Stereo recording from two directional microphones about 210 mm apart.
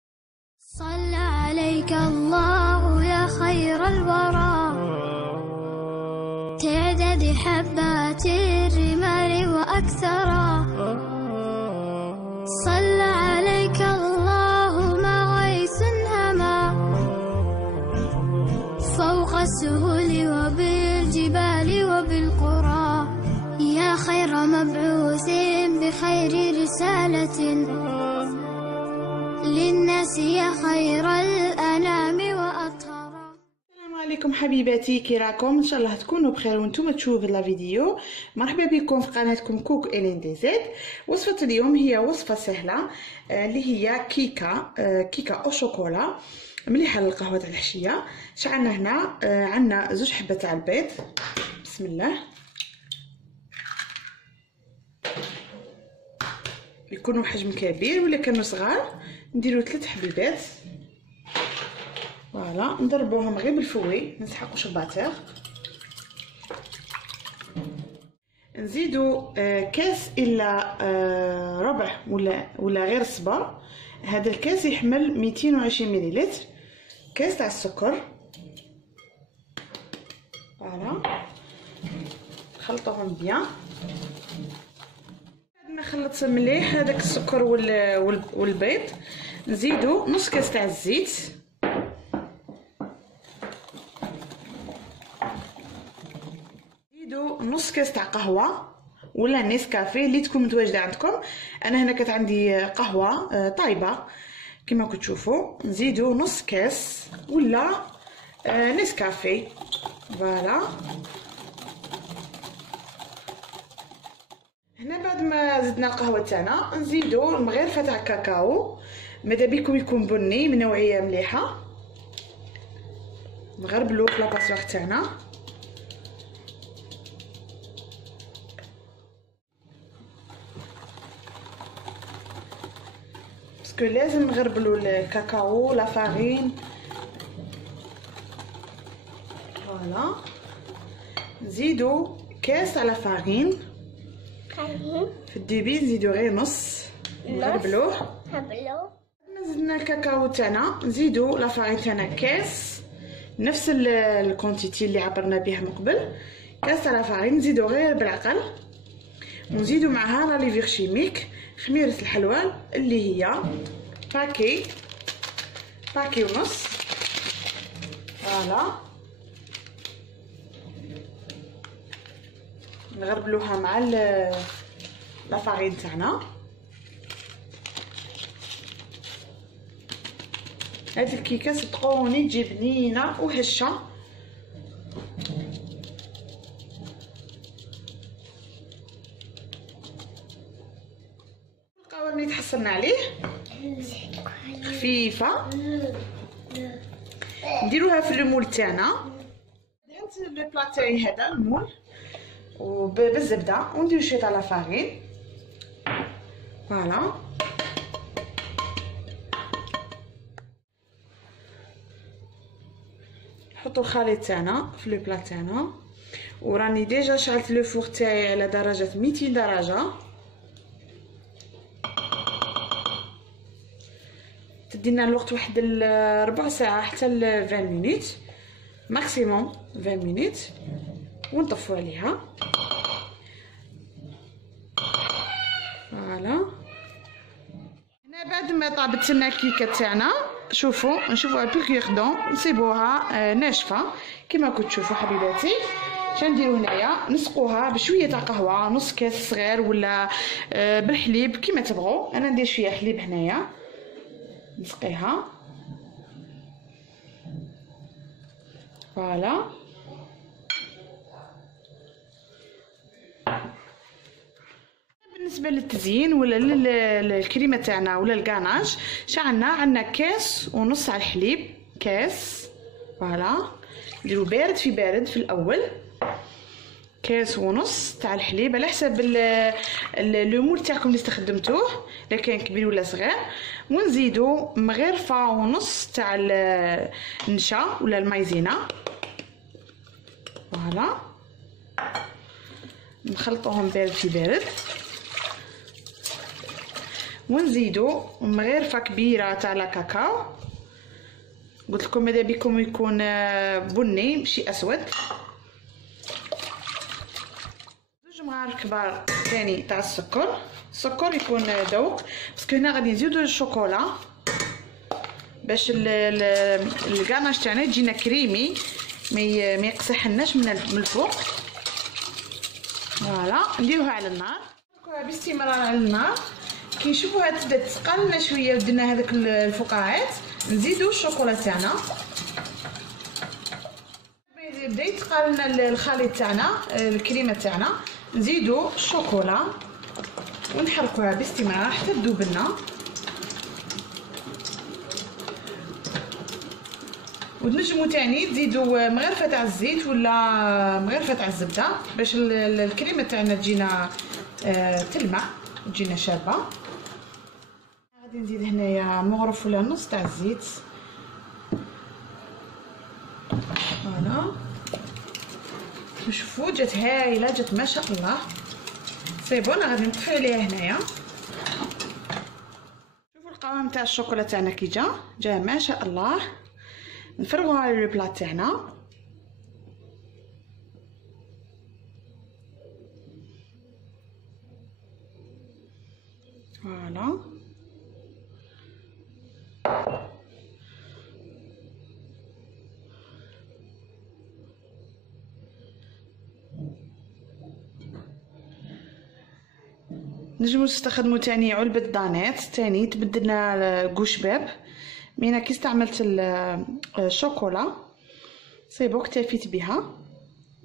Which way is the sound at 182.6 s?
55° left (ahead or behind).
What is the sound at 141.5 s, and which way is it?
A woman's voice, 55° left (ahead or behind).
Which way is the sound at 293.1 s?
45° right (ahead or behind).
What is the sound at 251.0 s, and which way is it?
Speech, 50° right (ahead or behind).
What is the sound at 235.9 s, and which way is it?
Dishes, 50° left (ahead or behind).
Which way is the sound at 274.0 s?
40° right (ahead or behind).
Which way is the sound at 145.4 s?
45° left (ahead or behind).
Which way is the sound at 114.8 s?
55° left (ahead or behind).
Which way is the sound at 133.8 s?
55° left (ahead or behind).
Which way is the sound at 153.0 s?
40° left (ahead or behind).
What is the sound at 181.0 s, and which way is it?
Speech, 50° left (ahead or behind).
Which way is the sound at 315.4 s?
35° right (ahead or behind).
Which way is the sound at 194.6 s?
50° left (ahead or behind).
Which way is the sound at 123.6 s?
45° left (ahead or behind).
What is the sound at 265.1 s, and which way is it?
A woman's voice, 40° right (ahead or behind).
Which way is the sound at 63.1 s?
50° left (ahead or behind).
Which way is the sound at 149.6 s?
50° left (ahead or behind).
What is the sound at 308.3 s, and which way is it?
Speech, 45° right (ahead or behind).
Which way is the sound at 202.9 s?
50° left (ahead or behind).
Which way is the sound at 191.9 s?
50° left (ahead or behind).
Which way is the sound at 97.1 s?
50° left (ahead or behind).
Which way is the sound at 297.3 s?
45° right (ahead or behind).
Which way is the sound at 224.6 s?
55° left (ahead or behind).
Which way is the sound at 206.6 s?
55° left (ahead or behind).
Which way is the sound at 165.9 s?
50° left (ahead or behind).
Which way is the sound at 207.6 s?
5° left (ahead or behind).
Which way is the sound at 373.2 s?
40° right (ahead or behind).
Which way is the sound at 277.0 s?
40° right (ahead or behind).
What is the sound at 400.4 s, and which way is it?
A man's voice, 45° right (ahead or behind).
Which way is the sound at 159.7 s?
50° left (ahead or behind).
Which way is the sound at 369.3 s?
50° left (ahead or behind).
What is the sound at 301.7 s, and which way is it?
Speech, 40° right (ahead or behind).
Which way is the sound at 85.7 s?
45° left (ahead or behind).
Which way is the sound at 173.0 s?
55° left (ahead or behind).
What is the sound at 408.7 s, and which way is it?
Speech, 20° right (ahead or behind).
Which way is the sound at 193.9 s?
35° right (ahead or behind).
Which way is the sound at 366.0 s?
45° left (ahead or behind).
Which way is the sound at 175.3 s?
55° left (ahead or behind).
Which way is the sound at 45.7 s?
50° left (ahead or behind).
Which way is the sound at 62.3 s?
30° left (ahead or behind).